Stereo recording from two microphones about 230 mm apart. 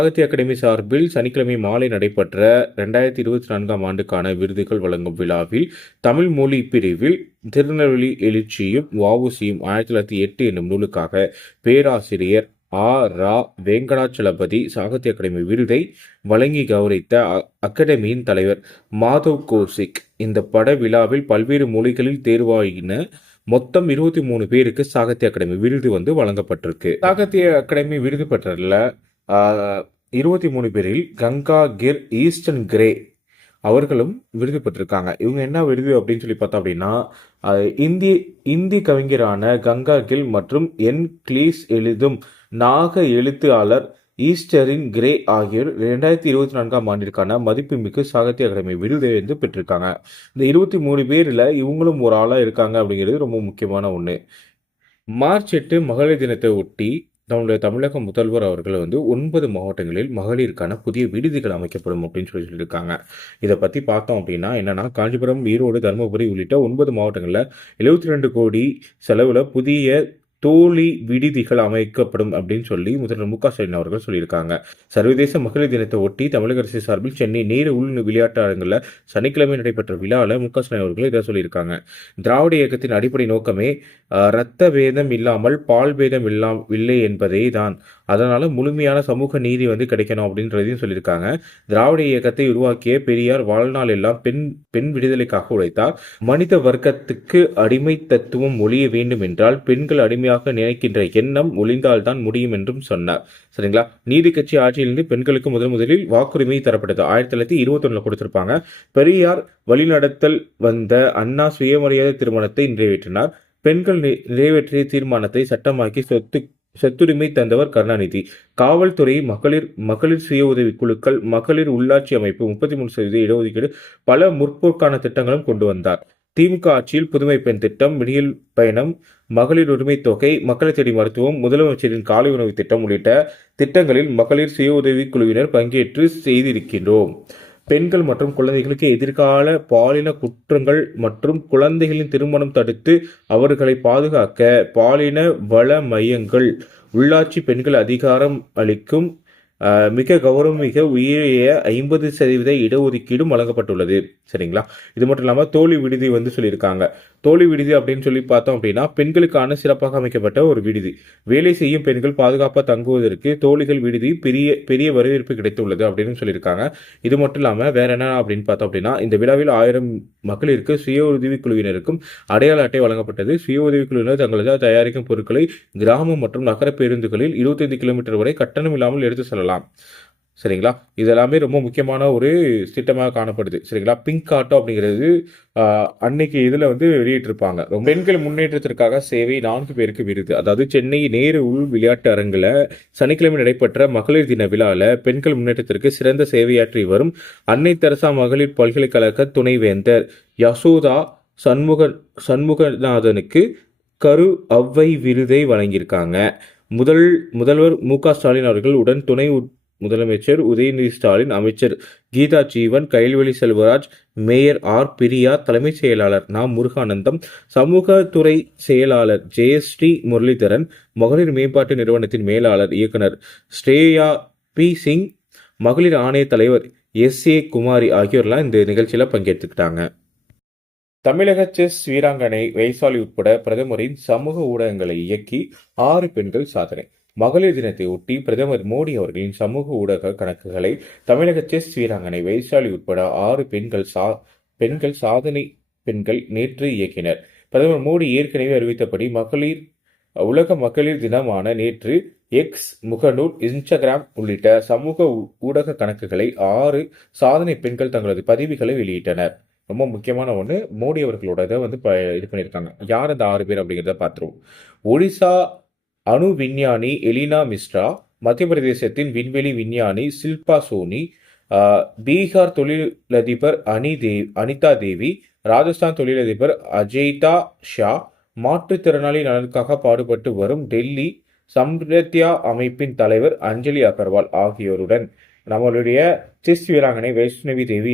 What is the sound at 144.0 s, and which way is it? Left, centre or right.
Speech, centre.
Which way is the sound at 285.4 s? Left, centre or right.
Centre.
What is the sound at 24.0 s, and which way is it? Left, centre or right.
Speech, centre.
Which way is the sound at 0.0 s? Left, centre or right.
Centre.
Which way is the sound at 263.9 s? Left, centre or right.
Centre.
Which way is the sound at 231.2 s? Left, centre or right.
Centre.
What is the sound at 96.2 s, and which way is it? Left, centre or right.
Speech, centre.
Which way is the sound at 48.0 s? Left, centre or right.
Centre.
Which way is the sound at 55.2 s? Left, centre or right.
Centre.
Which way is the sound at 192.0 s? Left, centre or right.
Centre.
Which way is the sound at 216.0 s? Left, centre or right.
Centre.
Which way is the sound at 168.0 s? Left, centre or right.
Centre.